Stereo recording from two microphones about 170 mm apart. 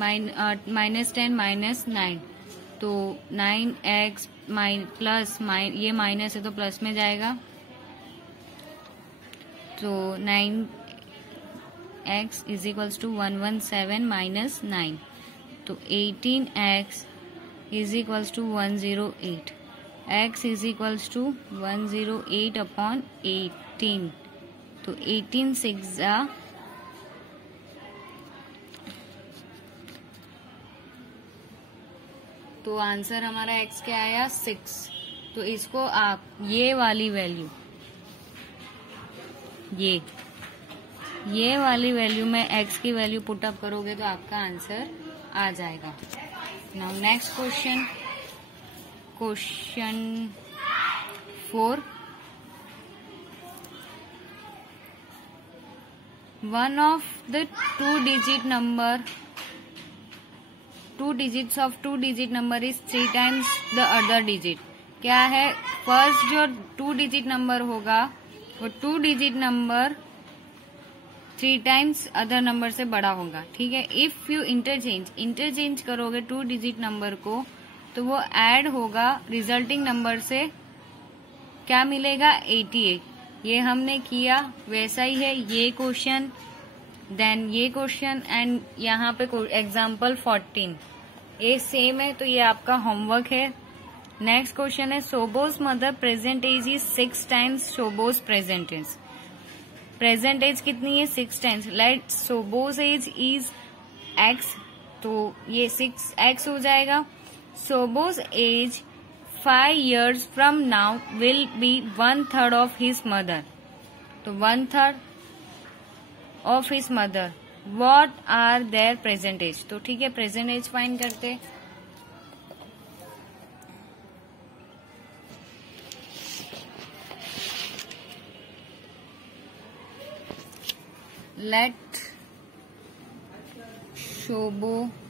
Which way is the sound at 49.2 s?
5° right (ahead or behind).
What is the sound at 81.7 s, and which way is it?
A woman's voice, 10° right (ahead or behind).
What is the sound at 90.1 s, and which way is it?
A woman's voice, 15° right (ahead or behind).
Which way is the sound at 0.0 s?
15° right (ahead or behind).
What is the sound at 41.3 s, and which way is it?
A woman's voice, 10° right (ahead or behind).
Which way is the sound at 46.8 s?
20° right (ahead or behind).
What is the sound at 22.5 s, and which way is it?
A woman's voice, 15° right (ahead or behind).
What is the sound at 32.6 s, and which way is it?
A woman's voice, 15° right (ahead or behind).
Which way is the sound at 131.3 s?
20° right (ahead or behind).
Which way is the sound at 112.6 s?
10° right (ahead or behind).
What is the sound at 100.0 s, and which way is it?
A woman's voice, 10° right (ahead or behind).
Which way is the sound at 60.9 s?
10° right (ahead or behind).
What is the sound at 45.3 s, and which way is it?
A woman's voice, 20° right (ahead or behind).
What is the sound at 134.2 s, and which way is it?
Mantra, 40° right (ahead or behind).